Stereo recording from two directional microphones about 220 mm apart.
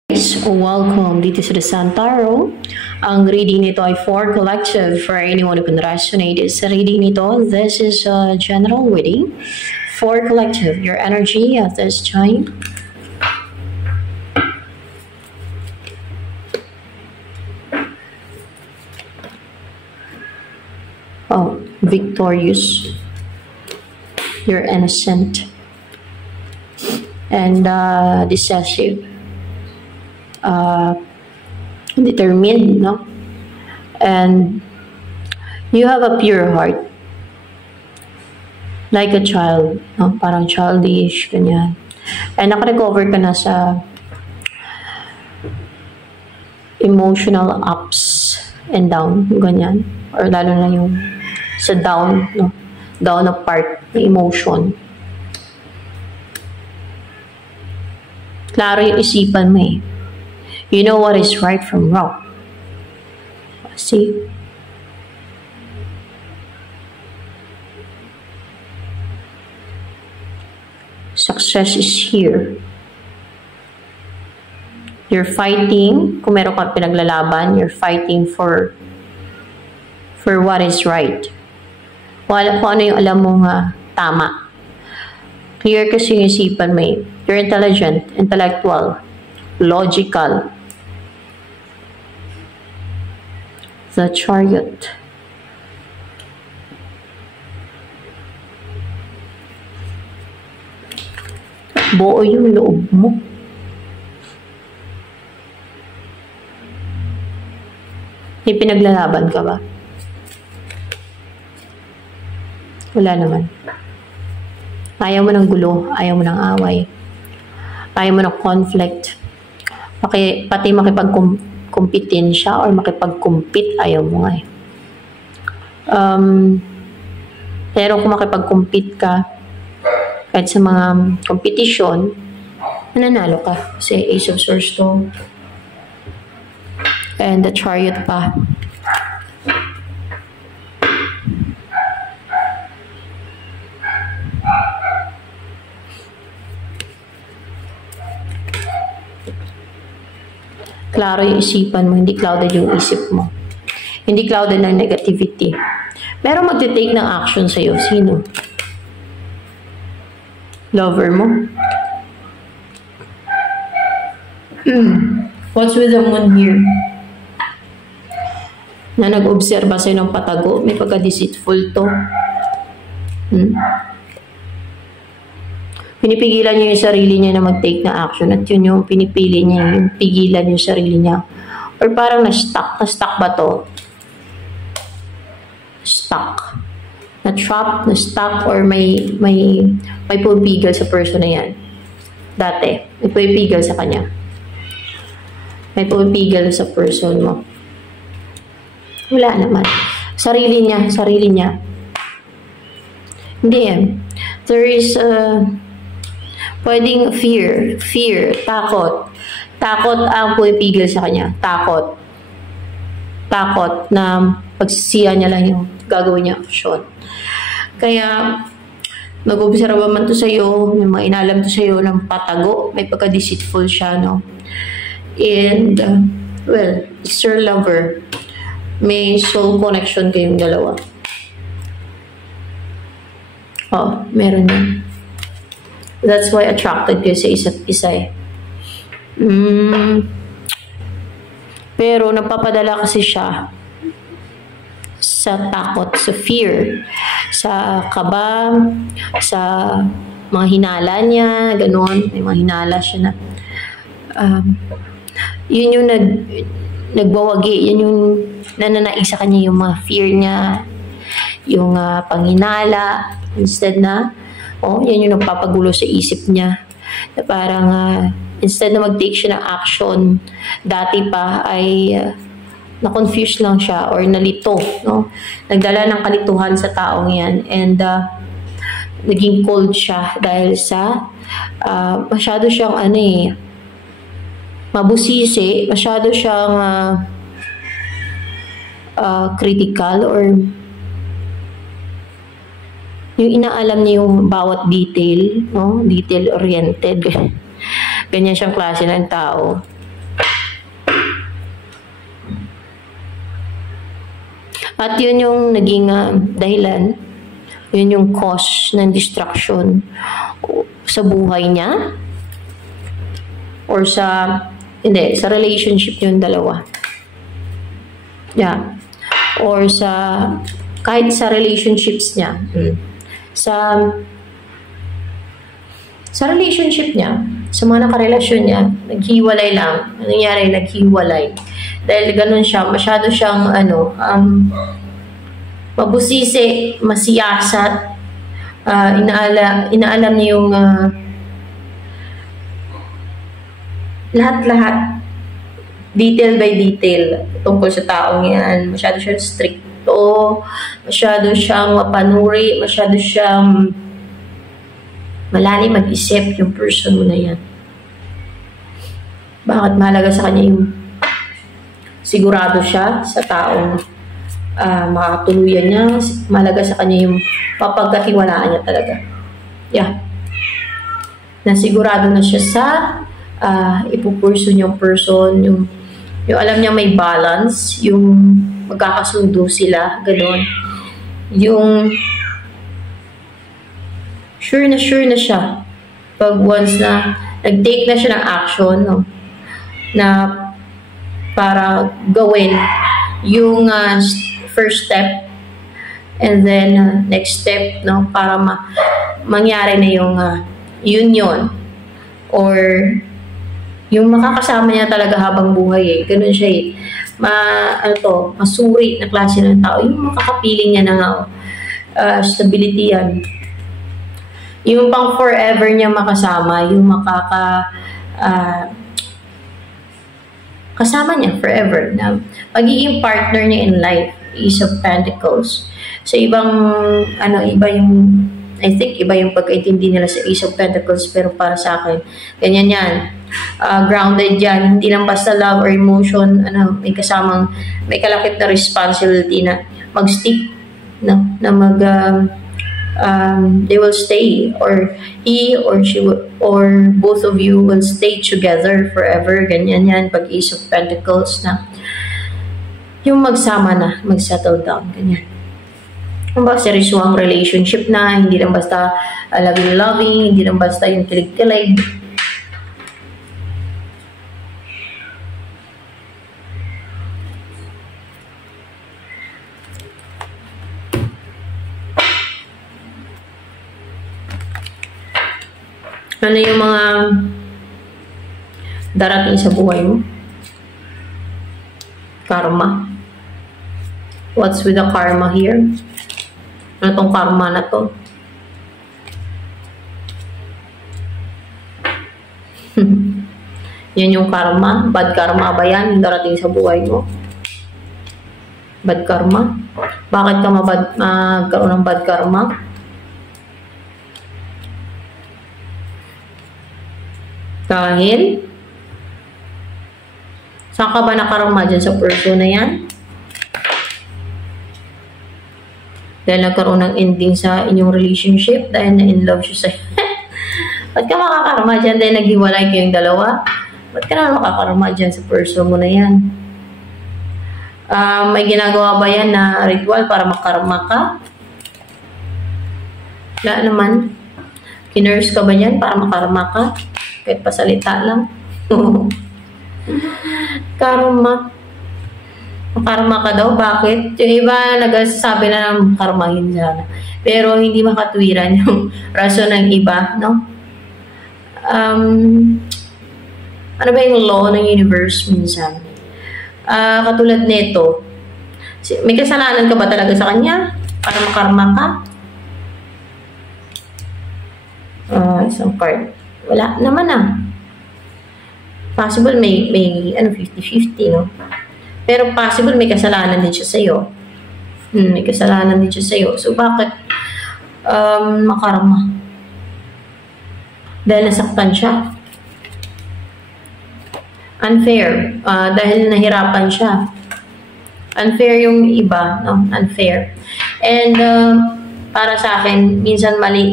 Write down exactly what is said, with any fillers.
Welcome dito sa The Sun Tarot. Ang reading nito ay for collective. For anyone who can resonate sa reading nito, this is a general reading. For collective, your energy at this time. Oh, victorious. You're innocent. And uh, decisive. Uh, determined, no? And you have a pure heart. Like a child, no? Parang childish, ganyan. And nakarecover ka na sa emotional ups and down, ganyan. Or lalo na yung sa down, no? Down na part, na emotion. Klaro yung isipan mo eh. You know what is right from wrong. See? Success is here. You're fighting. Kung meron kang pinaglalaban, you're fighting for for what is right. Kung ano yung alam mong uh, tama. Clear kasi yung isipan mo eh. You're intelligent, intellectual, logical. The Chariot. Buo yung loob mo. May pinaglalaban ka ba? Wala naman. Ayaw mo ng gulo, ayaw mo ng away, ayaw mo ng conflict. Pati, pati makipag-competin siya or makipag-compete, ayaw mo nga eh. Um, pero kung makipag-compete ka, kahit sa mga competition, nananalo ka. Kasi Ace of Swords to. And the Chariot pa. Klaro yung isipan mo, hindi clouded yung isip mo. Hindi clouded ng negativity. Pero magte-take ng action sa'yo. Sino? Lover mo? Hmm. What's with the moon here? Na nag-obserba sa'yo ng patago. May pagka-deceitful to. Hmm. Pinipigilan niya yung sarili niya na mag-take na action at yun yung pinipili niya, yung pigilan yung sarili niya. Or parang na-stuck. Na-stuck ba to? Stuck. Na-trap, na-stuck, or may may may pumipigil sa person na yan. Dati, may pumipigil sa kanya. May pumipigil sa person mo. Wala naman. Sarili niya, sarili niya. Hindi yan. There is uh, pwedeng fear, fear, takot. Takot ang pumipigil sa kanya. Takot. Takot na pagsisiya niya lang yung gagawin niya action. Kaya, nag-obserba man to sa'yo, may mga inalam to sa'yo ng patago, may pagka-deceitful siya, no? And, uh, well, it's your lover. May soul connection kayong dalawa. Oh, meron yan. That's why attracted kayo sa isa't isa eh. Mm. Pero napapadala kasi siya sa takot, sa fear, sa kaba, sa mga hinala niya, gano'n. May mga hinala siya na um, yun yung nag, nagbawagi, yun yung nananaig sa kanya yung mga fear niya, yung uh, panghinala, instead na, oh, yan yung nagpapagulo sa isip niya. Na parang, uh, instead na mag-take siya ng action, dati pa ay uh, na-confuse lang siya or nalito, no? Nagdala ng kalituhan sa taong yan and uh, naging cold siya dahil sa uh, masyado siyang ano eh, mabusisi, masyado siyang uh, uh, critical or yung inaalam niya yung bawat detail, no? Detail-oriented. Ganyan siyang klase ng tao. At yun yung naging uh, dahilan, yun yung cause ng distraction sa buhay niya or sa, hindi, sa relationship yung dalawa. Yeah. Or sa, kahit sa relationships niya. Hmm. Sa, sa relationship niya, sa mga nakarelasyon niya, naghiwalay lang. Ano nangyari? Naghiwalay. Dahil ganun siya, masyado siyang, ano, um, mabusisi, masiyasat, uh, inaala, inaalam niya yung uh, lahat-lahat, detail by detail, tungkol sa taong yan. Masyado siyang stricto, masyado siyang mapanuri, masyado siyang malalim mag-isip yung person mo na yan. Bakit mahalaga sa kanya yung sigurado siya sa taong uh, makakatuluyan niya, mahalaga sa kanya yung papagkatiwalaan niya talaga. Yeah. Nasigurado na siya sa uh, ipupurso niyong person, yung, yung alam niya may balance, yung magkakasundo sila, gano'n. Yung sure na sure na siya pag once na nag-take na siya ng action, no, na para gawin yung uh, first step and then uh, next step, no, para ma mangyari na yung uh, union or yung makakasama niya talaga habang buhay, eh. Ganun siya, eh. Ma, ano to, masuri na klase ng tao. Yung makakapiling niya na nga, uh, stability yan. Yung pang forever niya makasama, yung makaka uh, kasama niya forever, na magiging partner niya in life, Ace of Pentacles. Sa ibang, ano, iba yung, I think, iba yung pagkaintindi nila sa Ace of Pentacles, pero para sa akin, ganyan yan. Uh, grounded yan, hindi lang basta love or emotion, ano, may kasamang, may kalakip na responsibility na mag-stick, no, na mag, um, Um, they will stay, or he or she will, or both of you will stay together forever. Ganyan yan pag Ace of Pentacles, na yung magsama na, mag-settle down, ganyan. Yung ba, seryosoang relationship na, hindi lang basta uh, loving-loving, hindi lang basta yung kilig-kilig. Ano yung mga darating sa buhay mo? Karma. What's with the karma here? Ano tong karma na to? Yan yung karma. Bad karma ba yan? Yung darating sa buhay mo? Bad karma? Bakit ka mabad, magkaroon ng bad karma? Dahil, saan ka ba nakarama dyan sa person na yan? Dahil nagkaroon ng ending sa inyong relationship, dahil na-in-love siya sa ba't ka makakarama dyan? Dahil naghiwalay kayong dalawa? Ba't ka na makakarama dyan sa person mo na yan? Uh, may ginagawa ba yan na ritual para makarama ka? Wala naman. Kinurse ka ba yan para makarama ka? Kahit pasalita lang. Karma. Karma ka daw. Bakit? Yung iba nagsasabi na ng karmahin sana. Pero hindi makatwiran yung rason ng iba, no? Um, ano ba yung law ng universe minsan? Uh, katulad nito, may kasalanan ka ba talaga sa kanya para makarma ka? Uh, isang card. Wala naman ah. Possible may, may ano, fifty fifty, no? Pero possible may kasalanan din siya sa'yo. Hmm, may kasalanan din siya sa'yo. So, bakit um, makarma? Dahil nasaktan siya. Unfair. Uh, dahil nahirapan siya. Unfair yung iba, no? Unfair. And, uh, para sa akin, minsan mali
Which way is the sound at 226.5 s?
45° right (ahead or behind).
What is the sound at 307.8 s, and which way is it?
A woman's voice, 30° left (ahead or behind).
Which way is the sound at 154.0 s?
15° right (ahead or behind).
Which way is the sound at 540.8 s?
Centre (ahead or behind).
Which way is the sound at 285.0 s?
20° left (ahead or behind).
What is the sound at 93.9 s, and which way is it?
A woman's voice, 5° right (ahead or behind).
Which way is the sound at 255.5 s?
35° left (ahead or behind).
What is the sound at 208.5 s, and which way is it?
Speech, 20° left (ahead or behind).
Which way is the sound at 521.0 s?
5° right (ahead or behind).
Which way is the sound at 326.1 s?
20° right (ahead or behind).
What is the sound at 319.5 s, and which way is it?
A woman's voice, 30° left (ahead or behind).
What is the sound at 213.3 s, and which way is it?
A woman's voice, centre (ahead or behind).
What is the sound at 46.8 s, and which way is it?
Speech, centre (ahead or behind).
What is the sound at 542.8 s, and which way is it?
A woman's voice, centre (ahead or behind).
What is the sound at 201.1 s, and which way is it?
A woman's voice, centre (ahead or behind).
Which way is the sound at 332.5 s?
Centre (ahead or behind).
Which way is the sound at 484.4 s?
Centre (ahead or behind).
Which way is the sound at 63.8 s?
Centre (ahead or behind).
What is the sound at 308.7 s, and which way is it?
Speech, 30° left (ahead or behind).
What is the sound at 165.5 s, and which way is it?
A woman's voice, 30° left (ahead or behind).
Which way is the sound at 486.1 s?
30° right (ahead or behind).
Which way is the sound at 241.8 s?
25° left (ahead or behind).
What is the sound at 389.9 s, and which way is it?
A woman's voice, centre (ahead or behind).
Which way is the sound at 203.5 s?
25° left (ahead or behind).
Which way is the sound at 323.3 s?
30° left (ahead or behind).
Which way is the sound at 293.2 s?
25° left (ahead or behind).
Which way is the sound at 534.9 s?
5° left (ahead or behind).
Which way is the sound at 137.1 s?
30° left (ahead or behind).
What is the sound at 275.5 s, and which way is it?
A woman's voice, 10° right (ahead or behind).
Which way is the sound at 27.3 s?
15° right (ahead or behind).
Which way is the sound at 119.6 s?
Centre (ahead or behind).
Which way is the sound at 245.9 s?
30° left (ahead or behind).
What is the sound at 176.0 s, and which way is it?
A woman's voice, 10° left (ahead or behind).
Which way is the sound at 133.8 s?
25° left (ahead or behind).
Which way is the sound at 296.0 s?
20° left (ahead or behind).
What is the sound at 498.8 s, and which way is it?
A woman's voice, centre (ahead or behind).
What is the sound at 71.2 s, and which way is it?
A woman's voice, 5° right (ahead or behind).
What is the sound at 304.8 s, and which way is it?
A woman's voice, 30° left (ahead or behind).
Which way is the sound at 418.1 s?
Centre (ahead or behind).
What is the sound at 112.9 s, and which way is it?
A woman's voice, 10° right (ahead or behind).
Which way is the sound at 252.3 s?
10° right (ahead or behind).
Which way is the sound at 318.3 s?
Centre (ahead or behind).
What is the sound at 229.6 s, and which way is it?
A woman's voice, 25° right (ahead or behind).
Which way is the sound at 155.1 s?
15° left (ahead or behind).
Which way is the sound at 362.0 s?
5° right (ahead or behind).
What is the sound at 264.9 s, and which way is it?
A woman's voice, 30° left (ahead or behind).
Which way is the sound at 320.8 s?
5° right (ahead or behind).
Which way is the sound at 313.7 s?
10° right (ahead or behind).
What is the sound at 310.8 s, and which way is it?
A woman's voice, 30° left (ahead or behind).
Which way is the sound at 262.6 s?
10° right (ahead or behind).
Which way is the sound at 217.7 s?
35° right (ahead or behind).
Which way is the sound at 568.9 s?
Centre (ahead or behind).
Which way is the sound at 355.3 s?
Centre (ahead or behind).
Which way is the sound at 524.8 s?
10° right (ahead or behind).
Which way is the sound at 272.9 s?
25° left (ahead or behind).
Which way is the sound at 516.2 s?
Centre (ahead or behind).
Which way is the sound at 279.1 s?
30° left (ahead or behind).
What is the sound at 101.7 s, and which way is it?
Speech, centre (ahead or behind).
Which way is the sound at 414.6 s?
Centre (ahead or behind).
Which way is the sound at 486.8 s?
Centre (ahead or behind).